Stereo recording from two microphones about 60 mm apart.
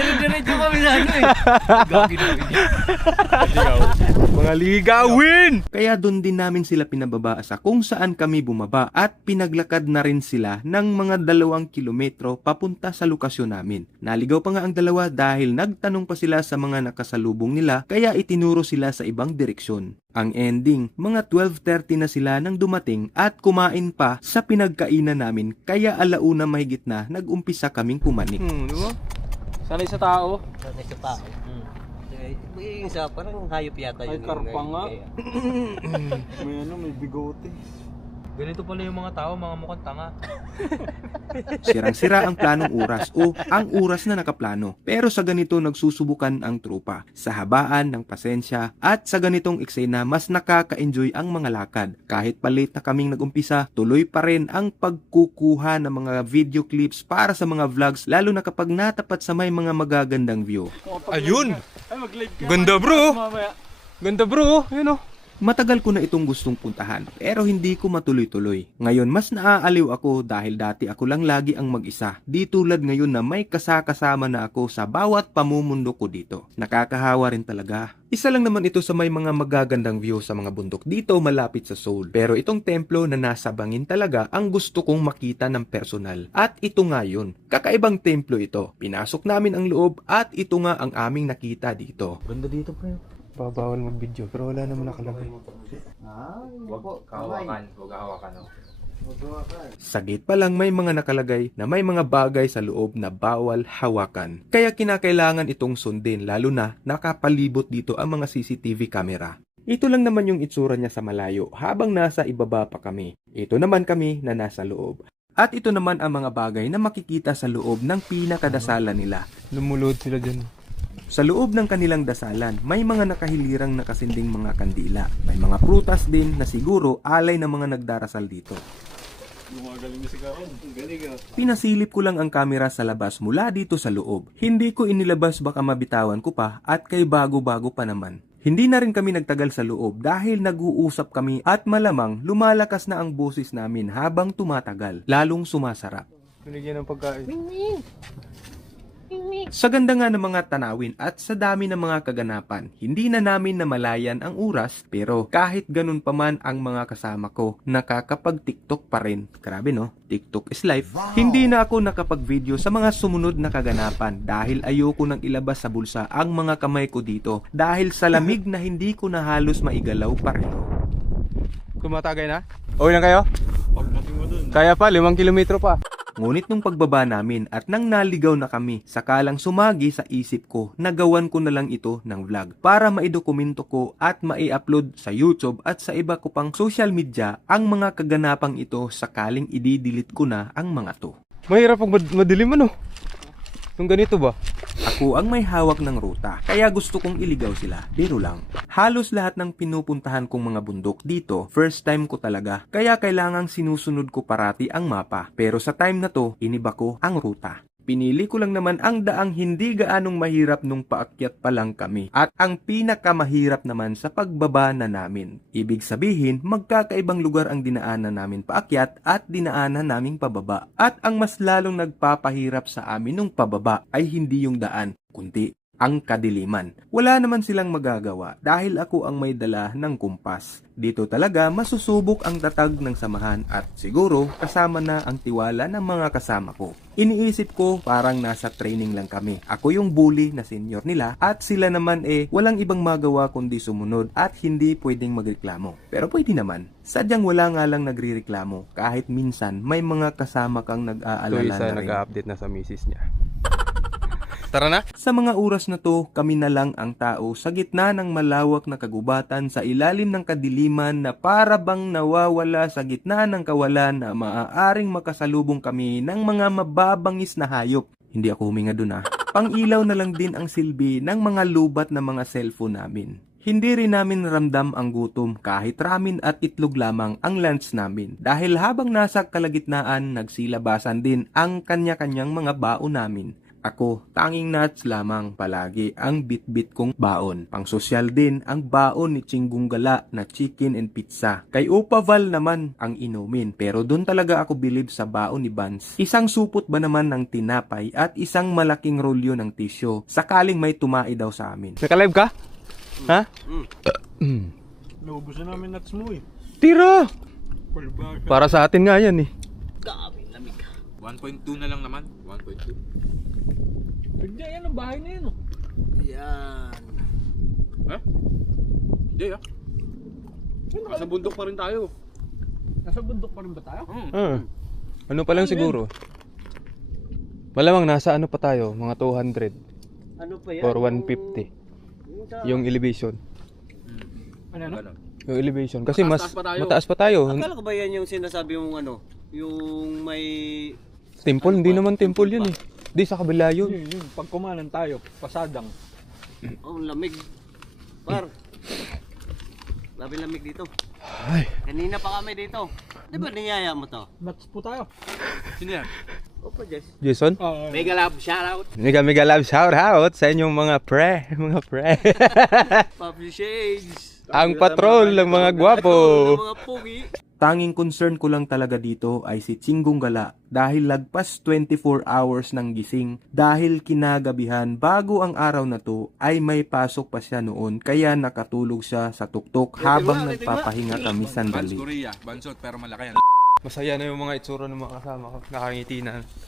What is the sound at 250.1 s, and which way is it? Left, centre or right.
Speech, left.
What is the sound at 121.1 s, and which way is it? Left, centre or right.
Speech, left.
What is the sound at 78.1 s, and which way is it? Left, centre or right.
Speech, centre.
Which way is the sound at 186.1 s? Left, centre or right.
Left.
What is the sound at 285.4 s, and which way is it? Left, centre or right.
Speech, left.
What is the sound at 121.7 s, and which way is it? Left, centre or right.
Speech, left.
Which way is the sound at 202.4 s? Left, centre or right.
Left.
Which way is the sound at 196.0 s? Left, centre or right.
Left.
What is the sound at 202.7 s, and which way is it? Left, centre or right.
Speech, left.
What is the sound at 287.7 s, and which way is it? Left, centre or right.
Speech, left.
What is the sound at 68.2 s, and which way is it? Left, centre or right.
Speech, centre.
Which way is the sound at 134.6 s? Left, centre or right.
Left.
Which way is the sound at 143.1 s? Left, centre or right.
Left.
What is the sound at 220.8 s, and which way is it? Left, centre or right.
Speech, left.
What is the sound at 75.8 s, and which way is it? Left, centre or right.
Speech, centre.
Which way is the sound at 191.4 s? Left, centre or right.
Centre.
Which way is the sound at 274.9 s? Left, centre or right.
Left.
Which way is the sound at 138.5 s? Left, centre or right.
Left.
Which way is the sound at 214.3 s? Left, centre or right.
Left.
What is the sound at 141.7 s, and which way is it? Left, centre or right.
Speech, left.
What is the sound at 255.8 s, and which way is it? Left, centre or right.
Speech, left.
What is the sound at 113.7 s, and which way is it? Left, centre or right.
A man's voice, left.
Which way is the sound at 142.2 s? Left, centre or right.
Left.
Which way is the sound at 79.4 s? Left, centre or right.
Left.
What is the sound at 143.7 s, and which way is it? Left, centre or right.
Speech, left.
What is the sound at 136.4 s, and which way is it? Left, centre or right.
Speech, left.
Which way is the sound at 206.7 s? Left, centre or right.
Left.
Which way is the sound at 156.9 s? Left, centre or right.
Left.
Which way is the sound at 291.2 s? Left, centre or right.
Left.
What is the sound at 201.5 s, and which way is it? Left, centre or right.
Speech, left.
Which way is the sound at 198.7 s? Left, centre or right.
Left.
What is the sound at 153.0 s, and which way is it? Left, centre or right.
Speech, left.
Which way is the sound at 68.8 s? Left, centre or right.
Left.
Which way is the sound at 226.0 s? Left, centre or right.
Left.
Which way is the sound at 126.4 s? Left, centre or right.
Left.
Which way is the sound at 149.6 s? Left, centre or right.
Centre.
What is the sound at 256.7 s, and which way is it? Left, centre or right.
Speech, left.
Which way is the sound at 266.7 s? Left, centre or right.
Left.